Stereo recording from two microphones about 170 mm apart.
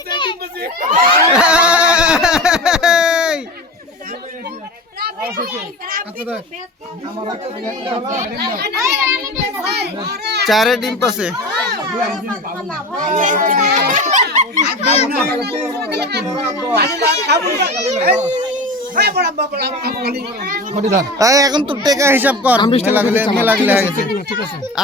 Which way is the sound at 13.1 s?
50° right (ahead or behind).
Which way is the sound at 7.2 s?
30° right (ahead or behind).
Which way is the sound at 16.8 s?
75° right (ahead or behind).